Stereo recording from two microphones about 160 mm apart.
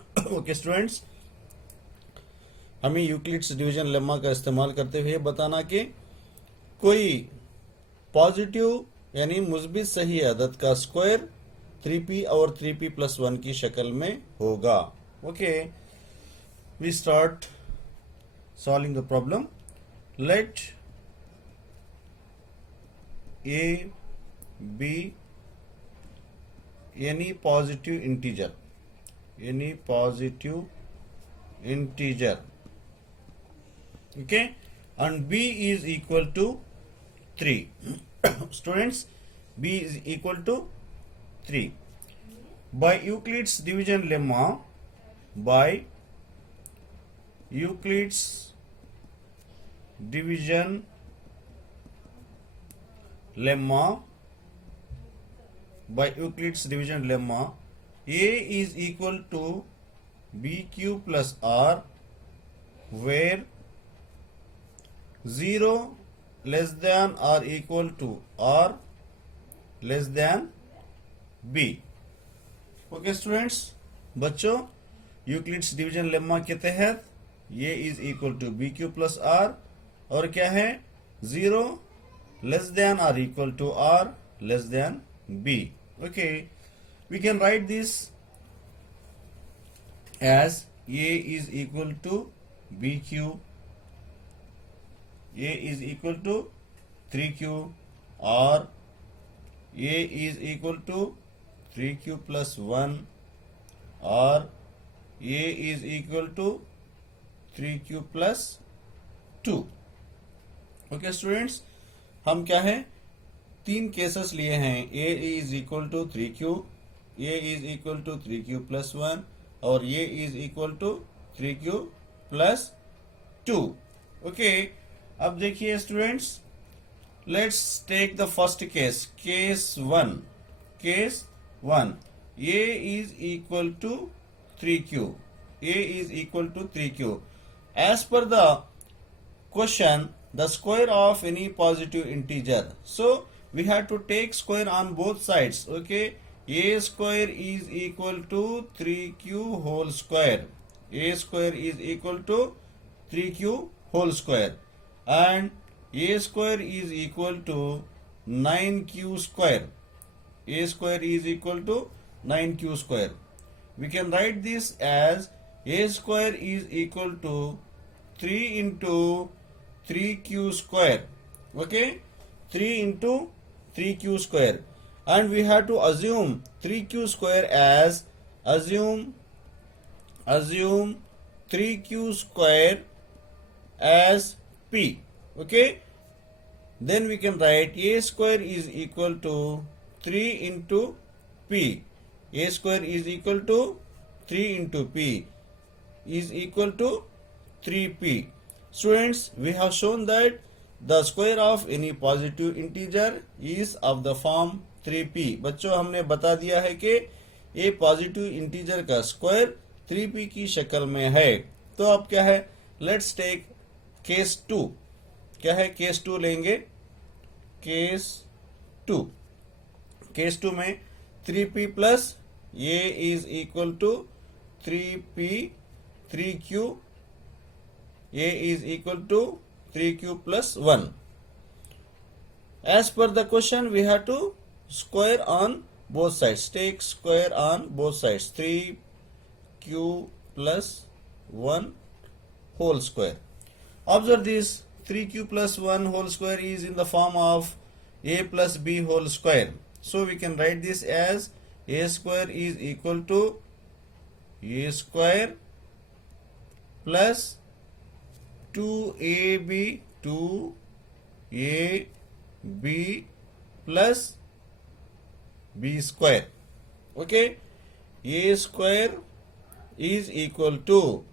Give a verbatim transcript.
Okay students, हमें Euclid's division lemma का इस्तेमाल करते हुए बताना कि कोई पॉजिटिव यानी मुस्बित सही अदद का स्क्वायर थ्री पी और थ्री पी प्लस वन की शक्ल में होगा। Okay, we start solving the problem. Late A be any positive integer any positive integer okay, and b is equal to three. Students, b is equal to three. By Euclid's division lemma, by Euclid's division lemma, by Euclid's division lemma, a is equal to b cube plus r, where zero less than or equal to r less than b. Okay students, बच्चों Euclid's division lemma के तहत ये is equal to be Q plus are और क्या है, zero less than और equal to are less than B. Okay, we can write this as a is equal to be Q, a is equal to three q, or a is equal to three q plus one, or a is equal to three q plus two. Okay students, हम क्या है तीन cases लिए हैं, a is equal to three q, a is equal to three q plus one और a is equal to three q plus two. Okay, अब देखिए students, let's take the first case, case one. Case one, a is equal to three q, a is equal to three q. As per the question, the square of any positive integer, so we have to take square on both sides. Okay, a square is equal to three q whole square, a square is equal to three q whole square, and a square is equal to nine q square, a square is equal to nine q square. We can write this as a square is equal to three into three q square. Okay, three into three q square, and we have to assume three q square as assume assume three q square as p. Okay, then we can write a square is equal to three into p, a square is equal to three into p is equal to three p. Students, we have shown that the square of any positive integer is of the form three p. बच्चों, हमने बता दिया है कि a positive integer का square three P की शक्ल में है. तो अब क्या है, लेट्स टेक केस टू. क्या है, केस टू लेंगे. केस टू, केस टू में three P plus A is equal to three P three Q, A is equal to three Q plus one. As per the question we have to square on both sides. Take square on both sides, three Q plus one whole square. Observe this, three q plus one whole square is in the form of a plus b whole square. So we can write this as a square is equal to a square plus two a b, two a b plus b square. Okay, a square is equal to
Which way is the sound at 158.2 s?
45° right (ahead or behind).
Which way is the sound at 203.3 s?
40° right (ahead or behind).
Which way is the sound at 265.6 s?
50° right (ahead or behind).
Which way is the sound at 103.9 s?
50° right (ahead or behind).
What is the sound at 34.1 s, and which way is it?
Speech, 60° right (ahead or behind).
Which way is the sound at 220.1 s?
45° right (ahead or behind).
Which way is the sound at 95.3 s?
55° right (ahead or behind).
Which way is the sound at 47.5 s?
60° right (ahead or behind).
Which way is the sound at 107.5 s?
50° right (ahead or behind).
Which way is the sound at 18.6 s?
65° right (ahead or behind).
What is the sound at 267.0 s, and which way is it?
Speech, 40° right (ahead or behind).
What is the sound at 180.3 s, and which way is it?
Speech, 45° right (ahead or behind).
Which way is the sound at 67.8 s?
60° right (ahead or behind).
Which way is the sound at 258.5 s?
55° right (ahead or behind).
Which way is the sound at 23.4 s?
55° right (ahead or behind).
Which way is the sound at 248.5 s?
50° right (ahead or behind).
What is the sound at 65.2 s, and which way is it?
Speech, 60° right (ahead or behind).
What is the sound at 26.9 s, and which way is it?
Speech, 55° right (ahead or behind).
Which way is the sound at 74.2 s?
55° right (ahead or behind).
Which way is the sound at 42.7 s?
60° right (ahead or behind).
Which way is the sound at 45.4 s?
55° right (ahead or behind).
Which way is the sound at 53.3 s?
55° right (ahead or behind).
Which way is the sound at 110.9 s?
50° right (ahead or behind).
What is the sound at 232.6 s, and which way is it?
Speech, 40° right (ahead or behind).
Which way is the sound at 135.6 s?
45° right (ahead or behind).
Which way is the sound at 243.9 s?
55° right (ahead or behind).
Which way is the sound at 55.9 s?
60° right (ahead or behind).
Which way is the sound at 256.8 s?
55° right (ahead or behind).